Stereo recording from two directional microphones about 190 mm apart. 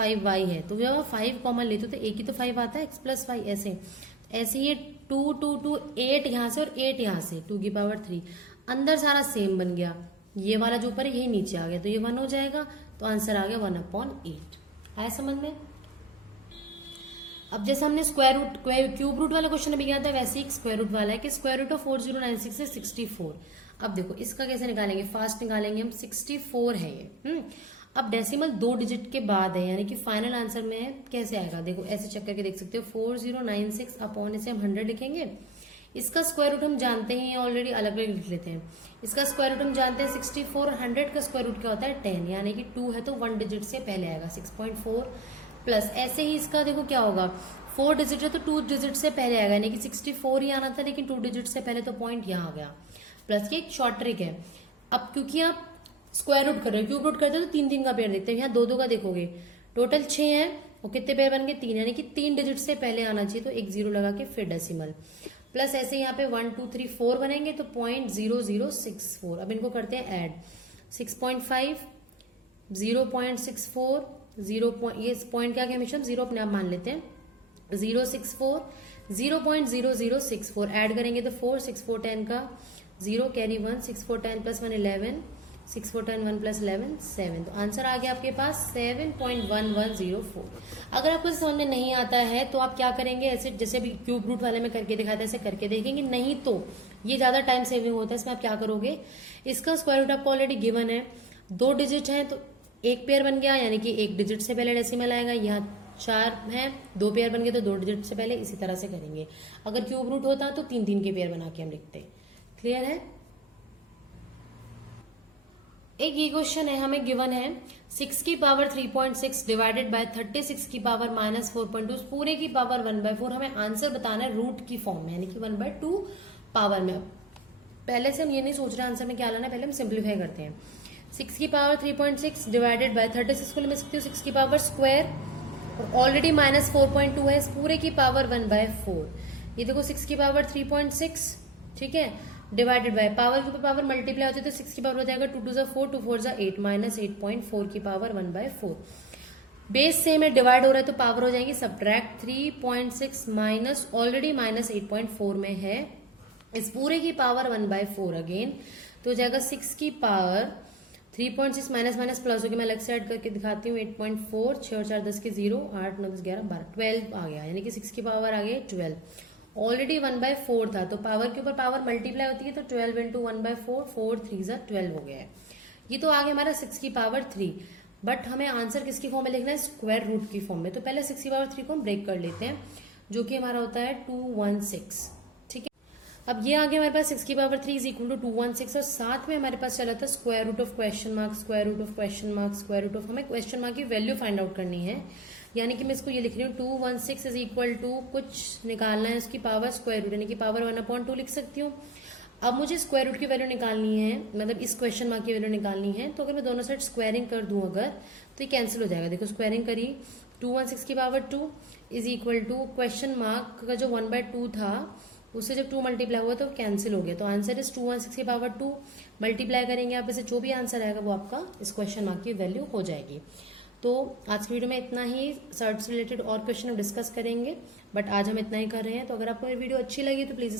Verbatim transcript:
Five Y है, तो जब फाइव कॉमन लेते हो तो एक ही तो फाइव आता है, एक्स प्लस फाइव ऐसे ऐसे ये टू टू टू एट यहाँ से और एट यहाँ से टू की पावर थ्री, अंदर सारा सेम बन गया, ये वाला जो ऊपर है यही नीचे आ गया, तो ये वन हो जाएगा, तो आंसर आ गया वन अपॉन एट। आया समझ में? अब जैसे हमने स्क्वायर रूट क्यूब रूट वाला क्वेश्चन अभी किया था, वैसे ही स्क्वायर रूट वाला है कि square root of four zero nine six है सिक्सटी फोर। अब देखो इसका कैसे निकालेंगे, फास्ट निकालेंगे हम, सिक्सटी फोर है ये। हम्म अब डेसिमल दो डिजिट के बाद है, यानी कि फाइनल आंसर में है, कैसे आएगा देखो ऐसे चेक करके देख सकते हो, four zero nine six upon इसे हम हंड्रेड लिखेंगे, इसका स्क्वायर रूट हम जानते हैं ऑलरेडी, अलग अलग लिख लेते हैं। इसका स्क्वायर रूट हम जानते हैं सिक्सटी फोर, और हंड्रेड का स्क्वायर रूट क्या होता है टेन, यानी कि टू है तो वन डिजिट से पहले आएगा सिक्स पॉइंट फोर प्लस, ऐसे ही इसका देखो क्या होगा, फोर डिजिट है तो टू डिजिट से पहले आएगा, यानी कि सिक्सटी फोर ही आना था लेकिन टू डिजिट से पहले, तो पॉइंट यहाँ आ गया। प्लस ये एक शॉर्ट ट्रिक है, अब क्योंकि आप स्क्वायर रूट कर रहे हो, क्यूब रूट करते हो तो तीन तीन का पेयर देखते हैं, यहाँ दो दो का देखोगे, टोटल छह है और कितने पेयर बन गए तीन, यानी कि तीन डिजिट से पहले आना चाहिए, तो एक जीरो लगा के फिर डेसिमल, प्लस ऐसे यहाँ पे वन टू थ्री फोर बनेंगे तो point zero zero six four. अब इनको करते हैं add, six point five, zero point six four, zero point ये पॉइंट क्या हमेशा जीरो अपने आप मान लेते हैं, zero six four, zero point zero zero six four add करेंगे तो फोर, सिक्स फोर टेन का zero carry one, six four ten plus one eleven, six four ten one plus eleven seven, तो answer आ गया आपके पास seven point one one zero four. अगर आपको समझ में नहीं आता है तो आप क्या करेंगे, ऐसे जैसे भी क्यूब रूट वाले में करके दिखाते हैं ऐसे करके देखेंगे, नहीं तो ये ज्यादा टाइम सेविंग होता है, इसमें आप क्या करोगे, इसका स्क्वायर रूट आपको ऑलरेडी गिवन है, दो डिजिट है तो एक पेयर बन गया, यानी कि एक डिजिट से पहले डेसिमल आएगा, यहाँ चार है दो पेयर बन गए तो दो डिजिट से पहले, इसी तरह से करेंगे। अगर क्यूब रूट होता तो तीन तीन के पेयर बना के हम लिखते। क्लियर है? एक ये क्वेश्चन है, हमें गिवन है सिक्स की power three point six divided by thirty six की power minus four point two पूरे की पावर वन बाय फोर, हमें आंसर बताना है रूट की फॉर्म में, यानी कि वन बाय टू पावर में। पहले से हम ये नहीं सोच रहे आंसर में क्या लाना है, पहले हम सिंप्लीफाई करते हैं। सिक्स की power three point six divided by thirty six को मैं सकती हूँ सिक्स की पावर स्क्वायर, और already minus four point two है, इस पूरे की पावर वन बाय फोर। ये देखो सिक्स की पावर थ्री पॉइंट सिक्स, ठीक है, डिवाइडेड बाय पावर के ऊपर पावर मल्टीप्लाई होती है तो सिक्स की पावर हो जाएगा टू टू जा फोर, टू फोर जा eight, minus eight point four की power one by four. Base same है, डिवाइड हो रहा है तो पावर हो जाएगी subtract three point six minus already minus eight point four में है, इस पूरे की power one by four again, तो हो जाएगा सिक्स की power three point six minus minus plus होगी, मैं अलग से ऐड करके दिखाती हूँ, एट पॉइंट फोर, छह और चार दस के जीरो, आठ नौ दस ग्यारह बारह, ट्वेल्व आ गया, यानी कि सिक्स की पावर आ गई twelve, already one by four था तो पावर के ऊपर पावर मल्टीप्लाई होती है तो twelve into one by four, four three जा ट्वेल्व हो गया है। ये तो आ गया हमारा सिक्स की पावर थ्री, बट हमें आंसर किसकी फॉर्म में लिखना है, स्क्वायर रूट की फॉर्म में। तो पहले सिक्स की पावर थ्री को हम ब्रेक कर लेते हैं, जो कि हमारा होता है टू वन सिक्स, ठीक है। अब ये आ गया हमारे पास सिक्स की power three is equal to to one six, और साथ में हमारे पास चला था square root of question mark, square root of question mark, square root of, हमें क्वेश्चन मार्क की वैल्यू फाइंड आउट करनी है, यानी कि मैं इसको ये लिख रही हूँ to one six is equal to कुछ निकालना है उसकी पावर स्क्वायर रूट, यानी कि पावर वन अपॉइंट टू लिख सकती हूँ। अब मुझे स्क्वायर रूट की वैल्यू निकालनी है, मतलब इस क्वेश्चन मार्क की वैल्यू निकालनी है, तो अगर मैं दोनों साइड स्क्वायरिंग कर दूं अगर, तो ये कैंसिल हो जाएगा। देखो स्क्वायरिंग करी, टू वन सिक्स की power two is equal to question mark का जो वन बाय टू था उससे जब टू मल्टीप्लाई हुआ तो कैंसिल हो गया, तो answer is to one six की पावर टू, मल्टीप्लाई करेंगे आप इसे, जो भी आंसर आएगा वो आपका इस क्वेश्चन मार्क की वैल्यू हो जाएगी। तो आज की वीडियो में इतना ही, सर्च से रिलेटेड और क्वेश्चन हम डिस्कस करेंगे, बट आज हम इतना ही कर रहे हैं। तो अगर आपको ये वीडियो अच्छी लगी तो प्लीज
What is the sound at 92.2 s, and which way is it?
A woman's voice, 35° right (ahead or behind).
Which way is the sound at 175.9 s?
45° right (ahead or behind).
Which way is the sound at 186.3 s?
40° right (ahead or behind).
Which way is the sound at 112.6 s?
35° right (ahead or behind).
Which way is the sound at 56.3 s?
30° right (ahead or behind).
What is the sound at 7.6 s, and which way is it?
A woman's voice, 50° right (ahead or behind).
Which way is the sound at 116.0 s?
30° right (ahead or behind).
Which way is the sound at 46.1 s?
40° right (ahead or behind).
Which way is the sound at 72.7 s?
45° right (ahead or behind).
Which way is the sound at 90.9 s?
35° right (ahead or behind).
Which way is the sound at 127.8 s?
50° right (ahead or behind).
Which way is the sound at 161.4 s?
45° right (ahead or behind).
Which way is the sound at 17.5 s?
35° right (ahead or behind).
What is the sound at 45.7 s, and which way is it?
A woman's voice, 40° right (ahead or behind).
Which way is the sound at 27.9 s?
40° right (ahead or behind).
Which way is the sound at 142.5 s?
45° right (ahead or behind).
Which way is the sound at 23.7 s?
50° right (ahead or behind).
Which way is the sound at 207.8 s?
40° right (ahead or behind).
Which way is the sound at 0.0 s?
45° right (ahead or behind).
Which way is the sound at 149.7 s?
40° right (ahead or behind).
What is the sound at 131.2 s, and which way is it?
A woman's voice, 45° right (ahead or behind).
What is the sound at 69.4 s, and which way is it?
A woman's voice, 45° right (ahead or behind).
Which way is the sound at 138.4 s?
45° right (ahead or behind).